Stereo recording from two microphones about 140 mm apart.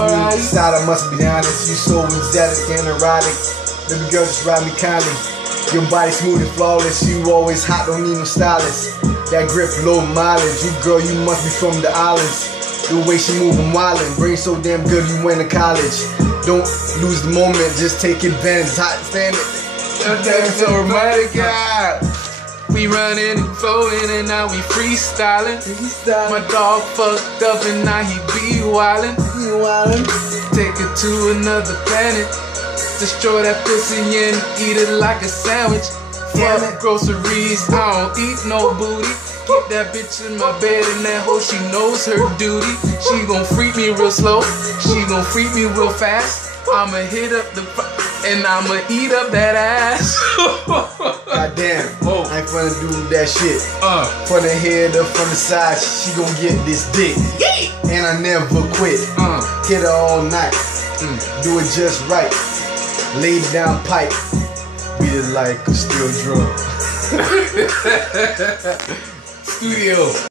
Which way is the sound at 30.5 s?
5° right (ahead or behind).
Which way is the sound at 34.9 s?
5° right (ahead or behind).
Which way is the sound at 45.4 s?
20° right (ahead or behind).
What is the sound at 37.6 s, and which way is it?
Music, 5° right (ahead or behind).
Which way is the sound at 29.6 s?
50° right (ahead or behind).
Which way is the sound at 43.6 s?
10° right (ahead or behind).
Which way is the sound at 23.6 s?
Centre (ahead or behind).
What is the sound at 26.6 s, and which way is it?
Music, centre (ahead or behind).